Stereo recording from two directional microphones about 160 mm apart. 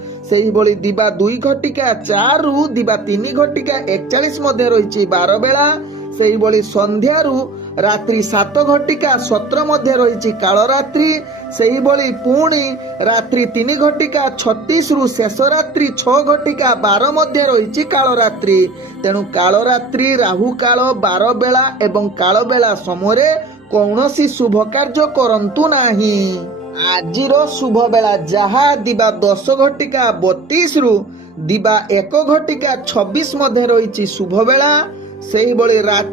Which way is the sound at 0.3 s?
20° right (ahead or behind).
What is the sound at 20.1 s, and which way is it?
Speech, 30° right (ahead or behind).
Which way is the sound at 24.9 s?
20° right (ahead or behind).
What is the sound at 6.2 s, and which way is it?
Speech, 25° right (ahead or behind).